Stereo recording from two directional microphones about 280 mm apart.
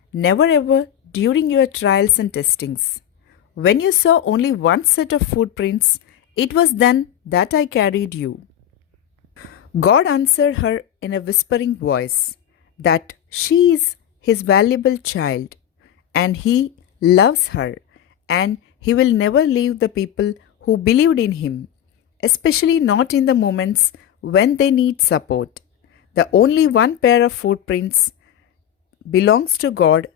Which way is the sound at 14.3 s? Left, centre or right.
Left.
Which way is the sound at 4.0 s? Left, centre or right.
Left.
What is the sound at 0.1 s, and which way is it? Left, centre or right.
A woman's voice, left.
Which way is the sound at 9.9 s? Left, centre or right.
Left.